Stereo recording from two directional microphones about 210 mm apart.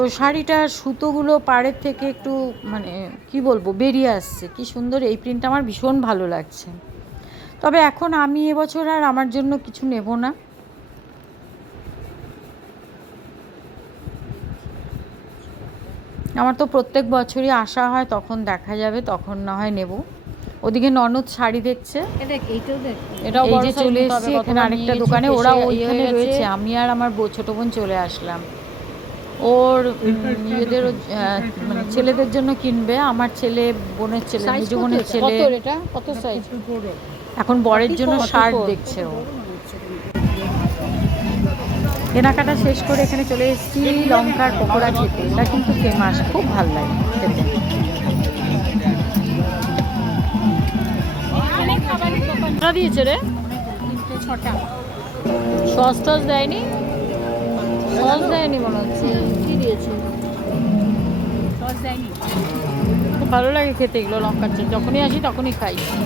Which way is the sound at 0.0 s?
Centre (ahead or behind).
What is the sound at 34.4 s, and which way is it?
Speech, 20° left (ahead or behind).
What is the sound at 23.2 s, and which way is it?
Speech, 5° right (ahead or behind).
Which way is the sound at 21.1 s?
20° left (ahead or behind).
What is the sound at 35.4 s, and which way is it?
Speech, 20° right (ahead or behind).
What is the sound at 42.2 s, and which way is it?
Speech, centre (ahead or behind).